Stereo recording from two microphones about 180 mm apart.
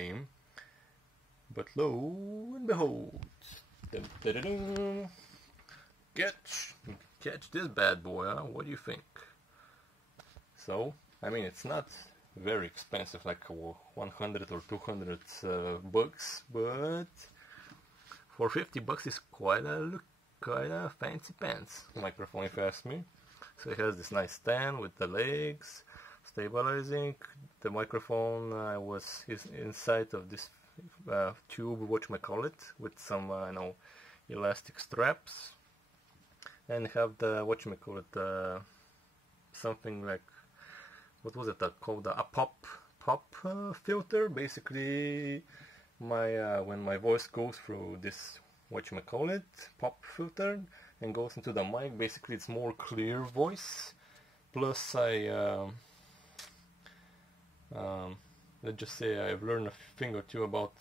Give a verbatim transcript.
game. But lo and behold, dun, dun, dun, dun. Catch, catch this bad boy, huh? What do you think? So, I mean, it's not very expensive, like one hundred or two hundred uh, bucks, but for fifty bucks is quite a look, quite a fancy pants microphone, if you ask me. So it has this nice stand with the legs stabilizing. The microphone uh, was is inside of this uh, tube, whatchamacallit, with some uh, you know, elastic straps, and have the whatchamacallit, uh, something like, what was it uh, called, a pop pop uh, filter. Basically, my uh, when my voice goes through this whatchamacallit pop filter and goes into the mic, basically it's more clear voice. Plus, I uh, um, let's just say I've learned a thing or two about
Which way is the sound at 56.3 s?
Centre (ahead or behind).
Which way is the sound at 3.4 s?
40° left (ahead or behind).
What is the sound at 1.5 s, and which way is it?
Speech, 5° left (ahead or behind).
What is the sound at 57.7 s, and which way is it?
Speech, centre (ahead or behind).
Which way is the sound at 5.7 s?
10° left (ahead or behind).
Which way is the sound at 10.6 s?
15° left (ahead or behind).